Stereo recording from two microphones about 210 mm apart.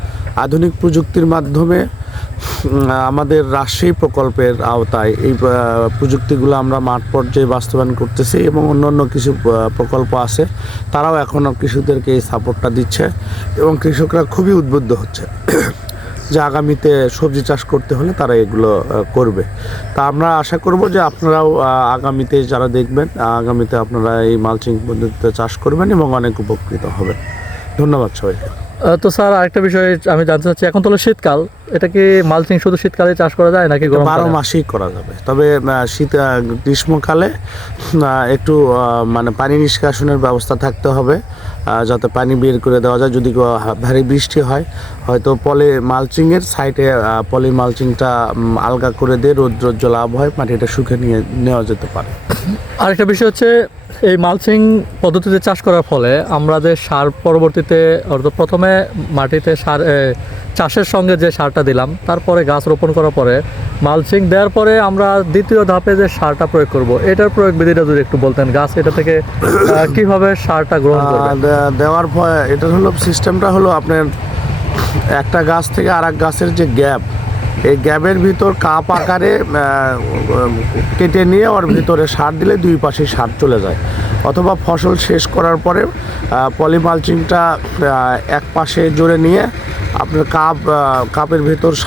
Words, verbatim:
আধুনিক প্রযুক্তির মাধ্যমে আমাদের রাজশাহী প্রকল্পের আওতায় এই প্রযুক্তিগুলো আমরা মাঠ পর্যায়ে বাস্তবায়ন করতেছি এবং অন্যান্য কিছু প্রকল্প আছে, তারাও এখনও কৃষকদেরকে এই সাপোর্টটা দিচ্ছে এবং কৃষকরা খুবই উদ্বুদ্ধ হচ্ছে যে আগামীতে সবজি চাষ করতে হলে তারা এগুলো করবে। তা আমরা আশা করব যে আপনারাও আগামীতে যারা দেখবেন, আগামীতে আপনারা এই মালচিং পদ্ধতিতে চাষ করবেন এবং অনেক উপকৃত হবেন। ধন্যবাদ সবাইকে। তো স্যার আরেকটা বিষয় আমি জানতে চাচ্ছি, এখন তো হলো শীতকাল, এটা কি মালচিং শুধু শীতকালে চাষ করা যায় নাকি বারো মাসেই করা যাবে? তবে শীত গ্রীষ্মকালে একটু মানে পানি নিষ্কাশনের ব্যবস্থা থাকতে হবে যাতে পানি বের করে দেওয়া যায়। যদি ভারী বৃষ্টি হয় হয়তো পলি মালচিংয়ের সাইডে পলি মালচিংটা আলগা করে দিয়ে রৌদ্রোজ্জ্বল আবহাওয়ায় মাটিটা শুকিয়ে নিয়ে নেওয়া যেতে পারে। আরেকটা বিষয় হচ্ছে এই মালচিং পদ্ধতিতে চাষ করার ফলে আমাদের সার পরবর্তীতে অর্থাৎ প্রথমে মাটিতে সার চাষের সঙ্গে যে সারটা দিলাম, তারপরে গাছ রোপণ করার পরে মালচিং দেওয়ার পরে আমরা দ্বিতীয় ধাপে যে সারটা প্রয়োগ করব, এটার প্রয়োগ বিধিটা যদি একটু বলতেন, গাছ এটা থেকে কীভাবে সারটা গ্রহণ করবে? দেওয়ার পরে এটা হলো সিস্টেমটা হলো আপনার একটা গাছ থেকে আর এক গাছের যে গ্যাপ, এই গ্যাপের ভিতর কাপ আকারে কেটে নিয়ে ওর ভিতরে সার দিলে দুই পাশে সার চলে যায়। অথবা ফসল শেষ করার পরে পলি মালচিংটা এক পাশে জুড়ে নিয়ে আপনার কাপ কাপের ভিতর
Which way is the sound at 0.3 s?
Centre (ahead or behind).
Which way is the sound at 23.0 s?
Centre (ahead or behind).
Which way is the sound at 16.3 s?
Centre (ahead or behind).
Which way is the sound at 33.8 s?
Centre (ahead or behind).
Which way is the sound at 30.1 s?
15° left (ahead or behind).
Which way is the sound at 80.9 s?
5° left (ahead or behind).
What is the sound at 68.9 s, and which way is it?
Speech, 5° left (ahead or behind).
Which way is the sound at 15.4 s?
Centre (ahead or behind).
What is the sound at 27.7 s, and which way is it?
Speech, 5° left (ahead or behind).